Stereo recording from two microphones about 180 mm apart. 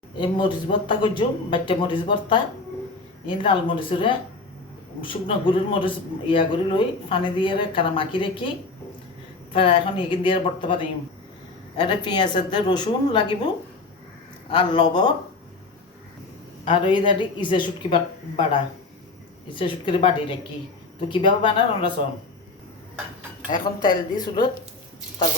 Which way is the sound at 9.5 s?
30° left (ahead or behind).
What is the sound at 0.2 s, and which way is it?
A man's voice, 25° left (ahead or behind).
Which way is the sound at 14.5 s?
25° left (ahead or behind).